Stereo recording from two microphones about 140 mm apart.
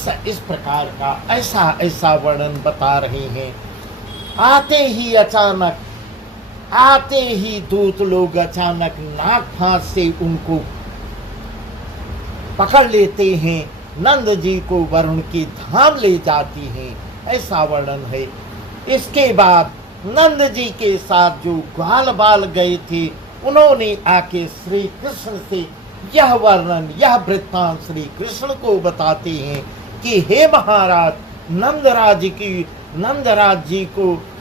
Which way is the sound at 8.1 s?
55° right (ahead or behind).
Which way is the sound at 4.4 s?
35° right (ahead or behind).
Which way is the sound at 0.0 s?
40° right (ahead or behind).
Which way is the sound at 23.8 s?
50° right (ahead or behind).